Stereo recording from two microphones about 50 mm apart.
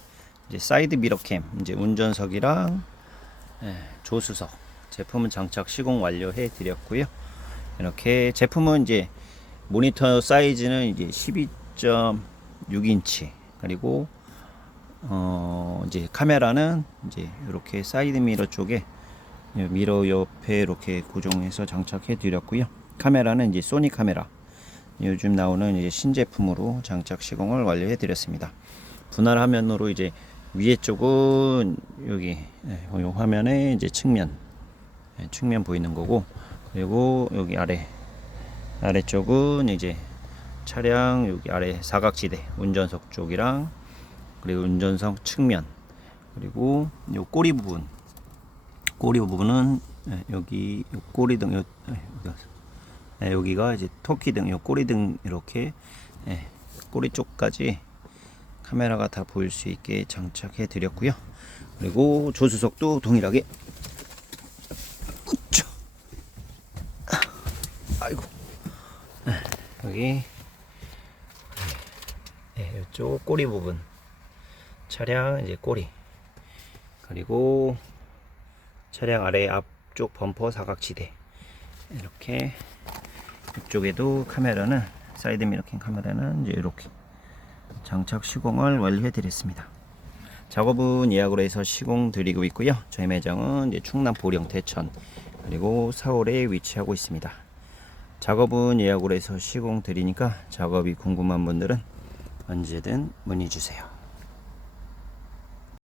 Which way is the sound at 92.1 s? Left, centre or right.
Left.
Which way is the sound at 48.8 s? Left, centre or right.
Left.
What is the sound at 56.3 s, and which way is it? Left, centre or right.
Speech, centre.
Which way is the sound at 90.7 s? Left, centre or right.
Left.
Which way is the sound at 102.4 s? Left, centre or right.
Left.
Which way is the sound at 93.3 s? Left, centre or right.
Centre.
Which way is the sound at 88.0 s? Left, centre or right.
Left.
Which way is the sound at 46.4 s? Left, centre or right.
Left.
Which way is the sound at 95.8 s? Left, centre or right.
Left.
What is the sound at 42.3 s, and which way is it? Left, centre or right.
Speech, centre.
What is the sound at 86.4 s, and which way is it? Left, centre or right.
Speech, right.